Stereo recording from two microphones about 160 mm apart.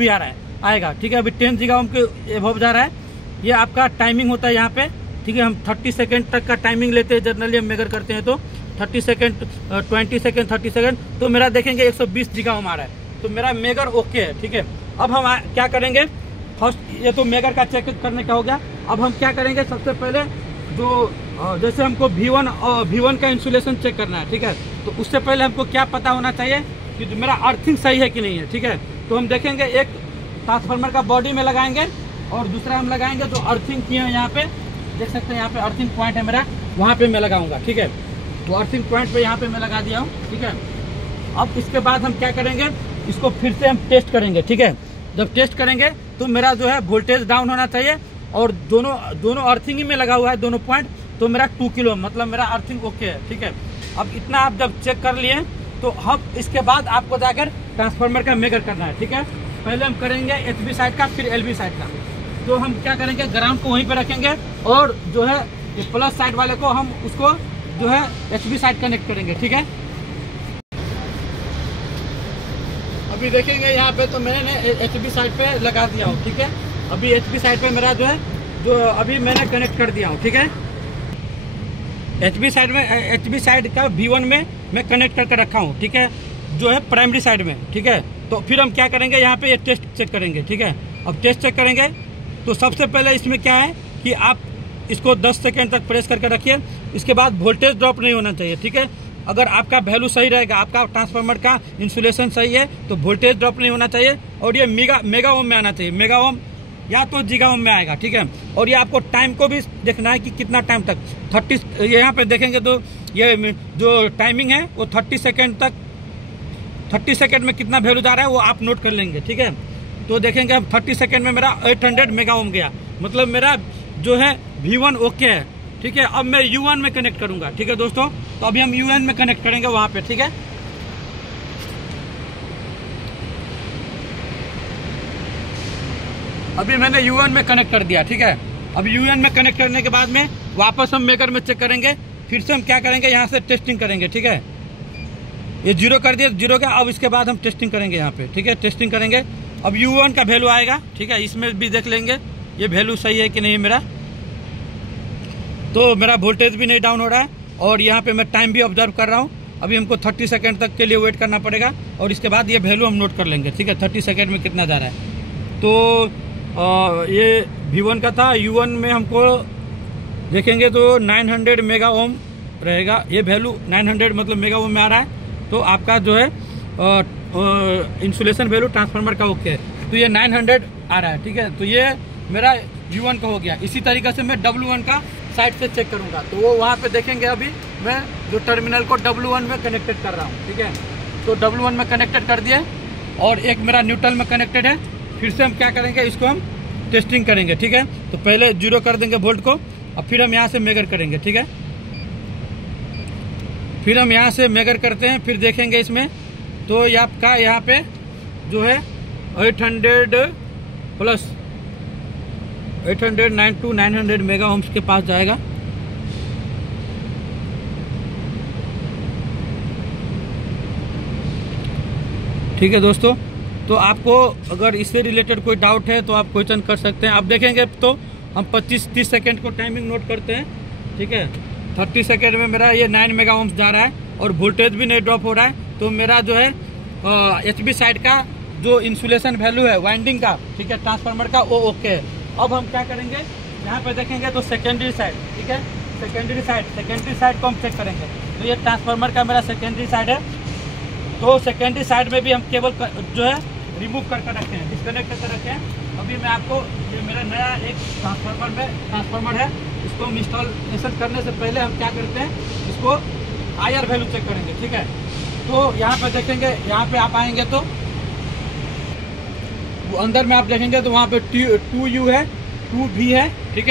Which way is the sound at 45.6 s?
20° left (ahead or behind).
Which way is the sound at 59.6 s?
Centre (ahead or behind).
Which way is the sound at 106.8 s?
60° right (ahead or behind).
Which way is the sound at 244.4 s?
5° right (ahead or behind).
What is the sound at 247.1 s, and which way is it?
Speech, 10° right (ahead or behind).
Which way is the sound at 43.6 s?
25° left (ahead or behind).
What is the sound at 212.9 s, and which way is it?
Speech, 25° right (ahead or behind).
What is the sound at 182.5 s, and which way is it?
Speech, 90° right.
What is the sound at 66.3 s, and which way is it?
A man's voice, 25° left (ahead or behind).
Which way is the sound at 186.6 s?
20° right (ahead or behind).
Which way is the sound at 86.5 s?
45° right (ahead or behind).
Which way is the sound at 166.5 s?
45° right (ahead or behind).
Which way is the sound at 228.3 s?
90° right.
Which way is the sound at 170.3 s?
90° right.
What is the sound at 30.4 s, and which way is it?
Speech, 25° left (ahead or behind).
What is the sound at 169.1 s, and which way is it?
Speech, 65° right (ahead or behind).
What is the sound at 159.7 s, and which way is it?
Speech, 90° right.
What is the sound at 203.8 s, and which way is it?
Speech, 80° right.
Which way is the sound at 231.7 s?
60° right (ahead or behind).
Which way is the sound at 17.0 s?
50° left (ahead or behind).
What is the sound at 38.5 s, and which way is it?
Speech, 65° left (ahead or behind).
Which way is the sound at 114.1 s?
90° right.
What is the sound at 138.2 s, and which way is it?
A man's voice, 85° right.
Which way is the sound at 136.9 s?
15° right (ahead or behind).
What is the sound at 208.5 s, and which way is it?
Speech, 60° right (ahead or behind).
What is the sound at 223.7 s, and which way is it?
Speech, 70° right (ahead or behind).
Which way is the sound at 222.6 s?
75° right (ahead or behind).